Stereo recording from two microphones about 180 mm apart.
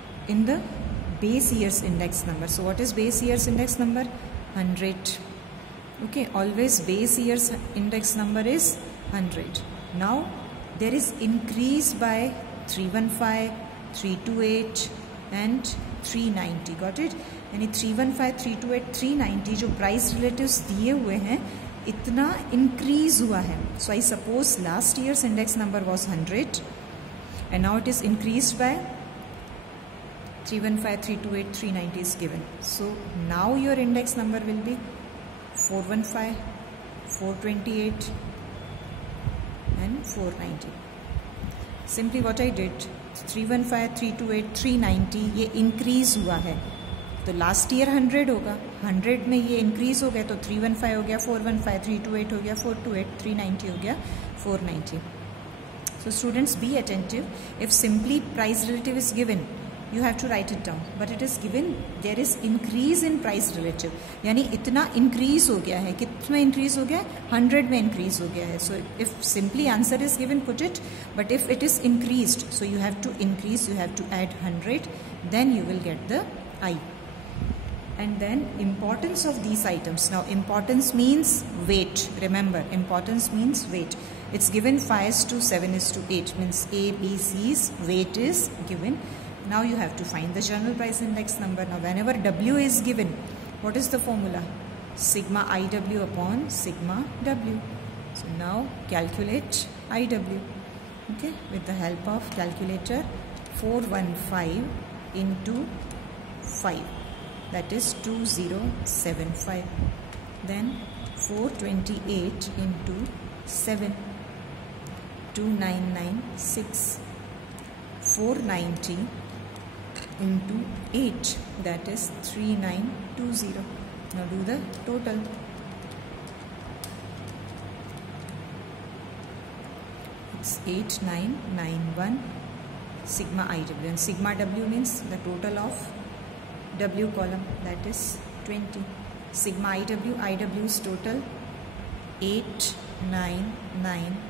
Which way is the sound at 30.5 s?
65° right (ahead or behind).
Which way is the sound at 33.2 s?
65° right (ahead or behind).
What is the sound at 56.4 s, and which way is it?
A woman's voice, 65° right (ahead or behind).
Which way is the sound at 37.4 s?
65° right (ahead or behind).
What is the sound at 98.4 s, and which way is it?
A woman's voice, 65° right (ahead or behind).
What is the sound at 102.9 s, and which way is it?
A woman's voice, 70° right (ahead or behind).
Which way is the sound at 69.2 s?
70° right (ahead or behind).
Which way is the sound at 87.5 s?
65° right (ahead or behind).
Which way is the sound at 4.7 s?
65° right (ahead or behind).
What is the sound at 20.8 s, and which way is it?
A woman's voice, 65° right (ahead or behind).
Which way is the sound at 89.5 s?
60° right (ahead or behind).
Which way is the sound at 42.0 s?
65° right (ahead or behind).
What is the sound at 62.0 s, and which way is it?
A woman's voice, 60° right (ahead or behind).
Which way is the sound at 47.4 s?
65° right (ahead or behind).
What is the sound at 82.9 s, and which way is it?
A woman's voice, 65° right (ahead or behind).